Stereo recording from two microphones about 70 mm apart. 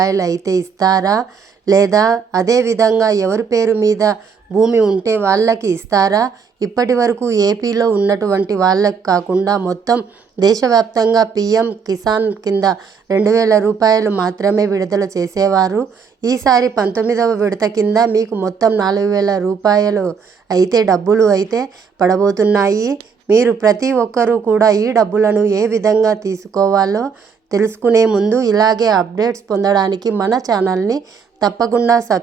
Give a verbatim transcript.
అయితే ఇస్తారా, లేదా అదేవిధంగా ఎవరి పేరు మీద భూమి ఉంటే వాళ్ళకి ఇస్తారా? ఇప్పటి వరకు ఏపీలో ఉన్నటువంటి వాళ్ళకి కాకుండా మొత్తం దేశవ్యాప్తంగా పీఎం కిసాన్ కింద రెండు వేల రూపాయలు మాత్రమే విడుదల చేసేవారు. ఈసారి పంతొమ్మిదవ విడత కింద మీకు మొత్తం నాలుగు వేల రూపాయలు అయితే డబ్బులు అయితే పడబోతున్నాయి. మీరు ప్రతి ఒక్కరూ కూడా ఈ డబ్బులను ఏ విధంగా తీసుకోవాలో తెలుసుకునే ముందు ఇలాగే అప్డేట్స్ పొందడానికి మన ఛానల్ని తప్పకుండా సబ్స్క్రైబ్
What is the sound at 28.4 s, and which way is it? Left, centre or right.
A woman's voice, right.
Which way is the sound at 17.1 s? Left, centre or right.
Right.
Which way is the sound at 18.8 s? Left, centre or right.
Right.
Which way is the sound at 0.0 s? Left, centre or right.
Right.